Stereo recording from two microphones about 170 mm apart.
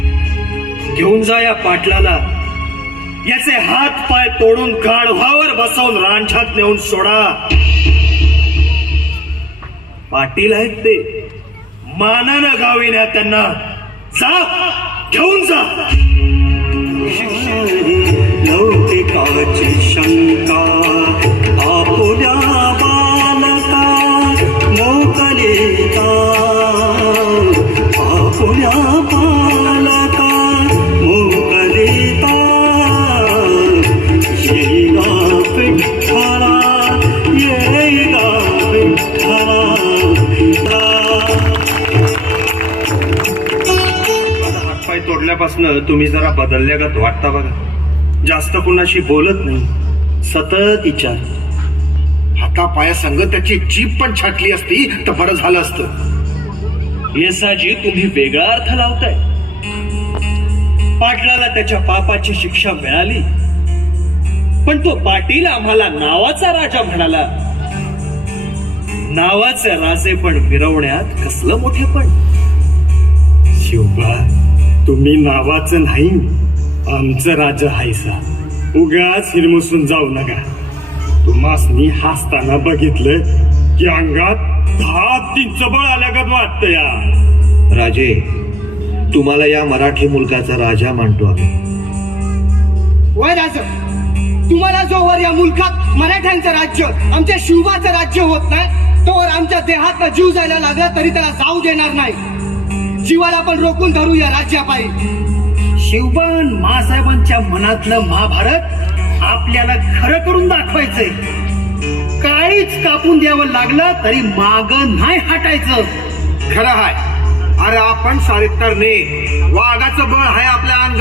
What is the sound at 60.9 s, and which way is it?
A man's voice, 50° right (ahead or behind).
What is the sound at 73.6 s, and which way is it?
A man's voice, 40° right (ahead or behind).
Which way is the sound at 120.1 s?
70° right (ahead or behind).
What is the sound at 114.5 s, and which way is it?
A man's voice, 60° right (ahead or behind).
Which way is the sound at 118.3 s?
65° right (ahead or behind).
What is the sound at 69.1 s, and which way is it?
A man's voice, 45° right (ahead or behind).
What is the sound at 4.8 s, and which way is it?
A man's voice, 70° right (ahead or behind).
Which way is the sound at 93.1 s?
45° right (ahead or behind).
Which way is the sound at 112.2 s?
75° right (ahead or behind).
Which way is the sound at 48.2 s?
60° right (ahead or behind).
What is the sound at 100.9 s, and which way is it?
A man's voice, 40° right (ahead or behind).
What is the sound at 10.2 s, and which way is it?
A man's voice, 65° right (ahead or behind).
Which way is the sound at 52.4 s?
55° right (ahead or behind).